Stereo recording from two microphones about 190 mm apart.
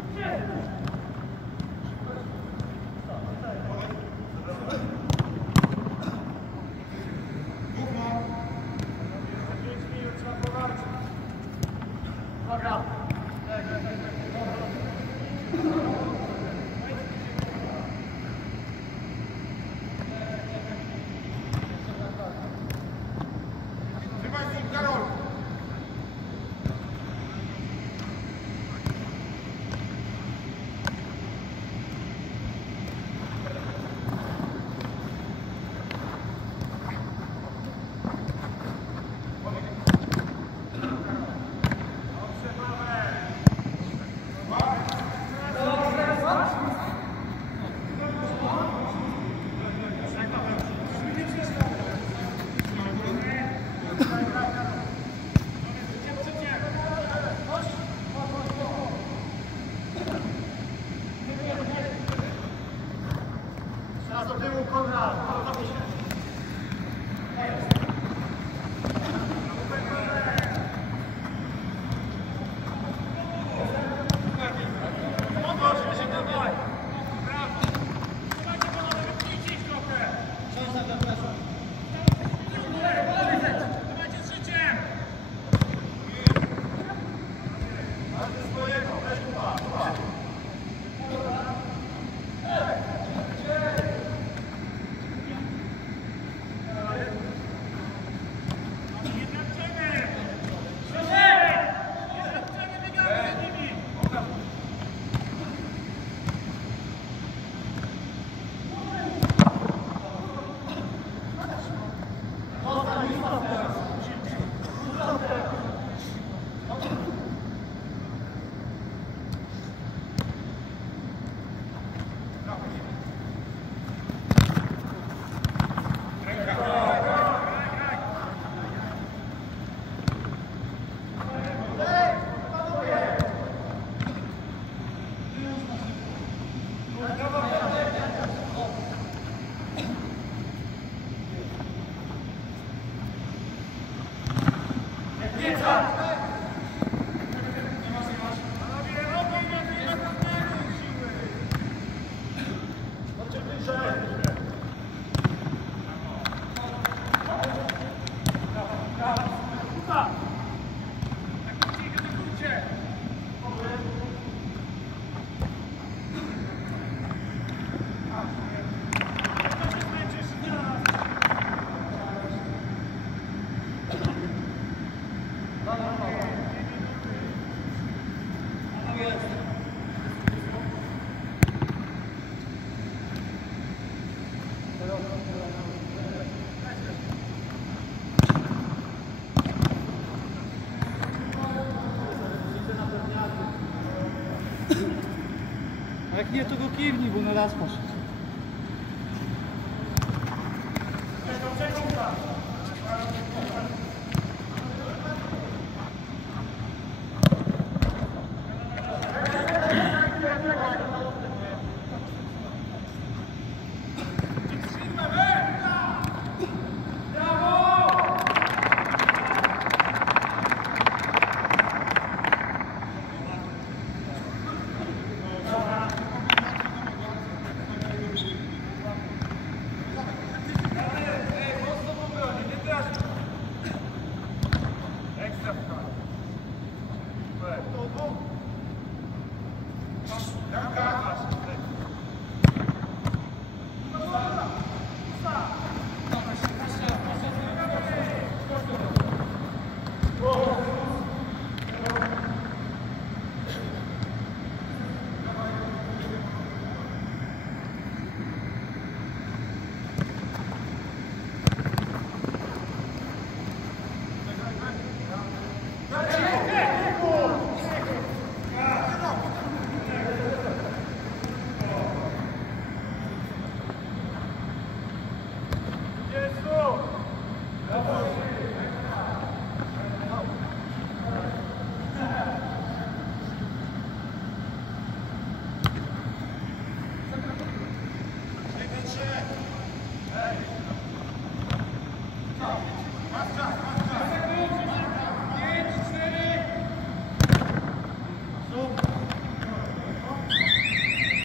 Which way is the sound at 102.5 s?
60° right (ahead or behind).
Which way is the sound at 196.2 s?
65° left (ahead or behind).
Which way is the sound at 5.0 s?
Centre (ahead or behind).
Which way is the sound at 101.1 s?
60° right (ahead or behind).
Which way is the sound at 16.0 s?
55° right (ahead or behind).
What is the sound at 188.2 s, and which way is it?
Fireworks, 15° right (ahead or behind).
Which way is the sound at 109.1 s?
10° left (ahead or behind).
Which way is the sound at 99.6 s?
50° right (ahead or behind).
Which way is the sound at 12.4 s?
10° right (ahead or behind).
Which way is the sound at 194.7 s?
70° left (ahead or behind).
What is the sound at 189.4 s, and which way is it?
Fireworks, 15° right (ahead or behind).